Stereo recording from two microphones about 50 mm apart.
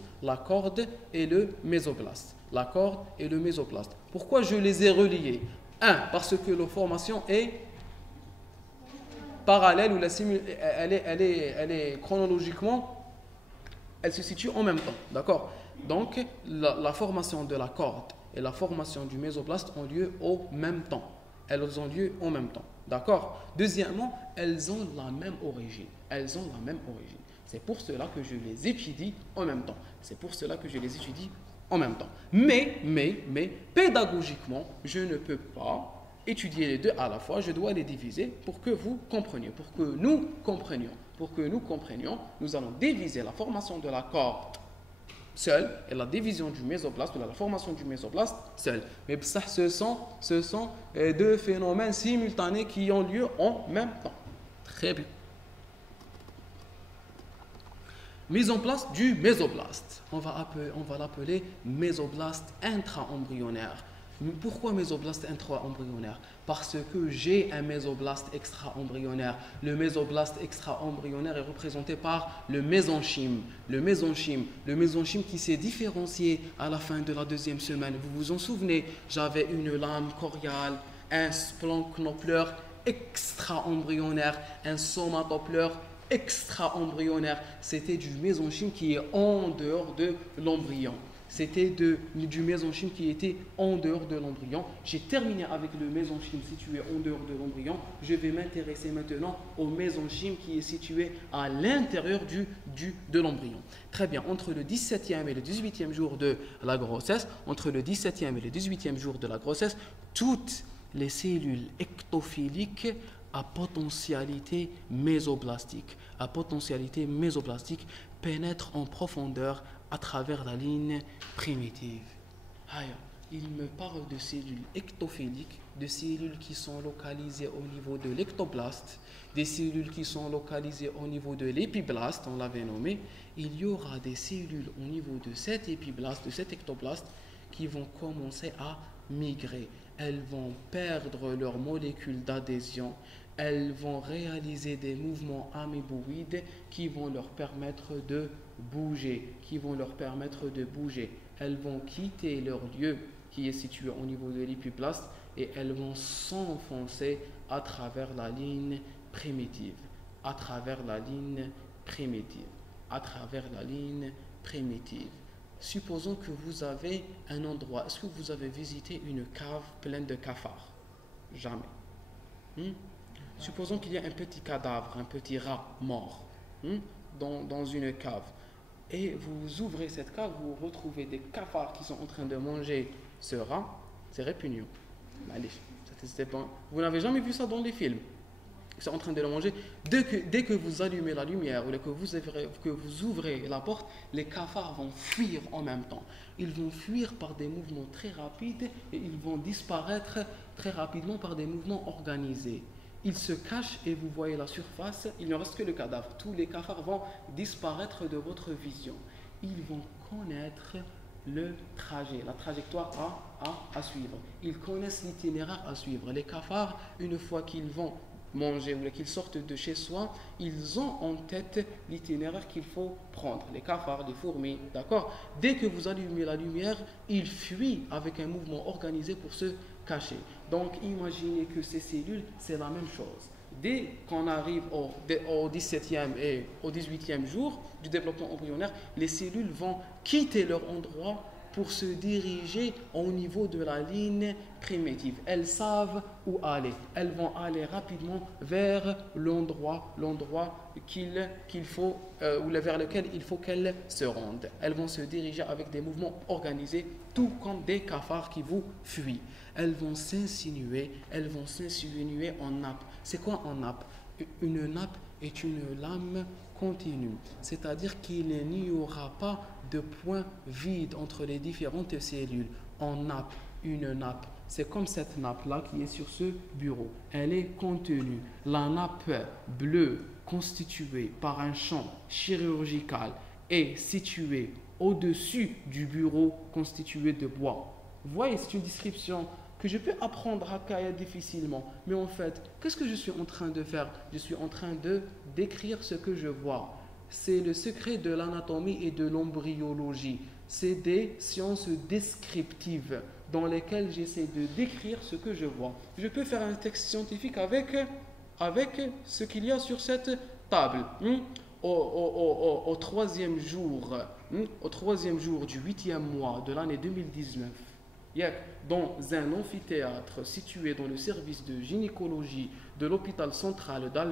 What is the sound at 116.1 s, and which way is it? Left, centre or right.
Speech, centre.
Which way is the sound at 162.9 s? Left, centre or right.
Centre.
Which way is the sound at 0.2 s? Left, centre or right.
Centre.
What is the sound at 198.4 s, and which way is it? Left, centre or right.
A man's voice, right.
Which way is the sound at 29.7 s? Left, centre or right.
Centre.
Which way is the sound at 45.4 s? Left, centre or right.
Centre.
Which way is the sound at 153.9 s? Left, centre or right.
Centre.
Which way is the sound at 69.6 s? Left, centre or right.
Centre.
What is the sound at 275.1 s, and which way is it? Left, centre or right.
Speech, centre.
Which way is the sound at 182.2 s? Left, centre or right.
Centre.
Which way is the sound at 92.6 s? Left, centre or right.
Centre.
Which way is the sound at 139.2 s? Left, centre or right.
Centre.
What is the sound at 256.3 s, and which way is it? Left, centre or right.
A woman's voice, centre.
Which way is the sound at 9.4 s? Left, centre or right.
Centre.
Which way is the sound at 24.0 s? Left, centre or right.
Centre.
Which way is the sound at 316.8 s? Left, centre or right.
Right.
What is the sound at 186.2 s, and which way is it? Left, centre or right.
A man's voice, centre.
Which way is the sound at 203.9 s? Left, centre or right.
Centre.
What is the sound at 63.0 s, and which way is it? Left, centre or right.
A man's voice, centre.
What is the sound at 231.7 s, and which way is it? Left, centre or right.
Speech, right.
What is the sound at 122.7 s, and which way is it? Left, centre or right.
Speech, centre.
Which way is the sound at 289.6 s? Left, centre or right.
Centre.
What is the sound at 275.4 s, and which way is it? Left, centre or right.
A man's voice, right.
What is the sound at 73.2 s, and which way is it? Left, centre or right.
A man's voice, centre.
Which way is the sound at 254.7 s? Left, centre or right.
Centre.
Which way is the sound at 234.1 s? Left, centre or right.
Centre.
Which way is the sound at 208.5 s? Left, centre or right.
Right.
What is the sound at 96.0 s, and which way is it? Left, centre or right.
A man's voice, right.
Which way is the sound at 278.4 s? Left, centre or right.
Right.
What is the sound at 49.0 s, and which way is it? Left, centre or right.
Speech, centre.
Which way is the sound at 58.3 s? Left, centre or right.
Centre.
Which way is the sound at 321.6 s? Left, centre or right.
Right.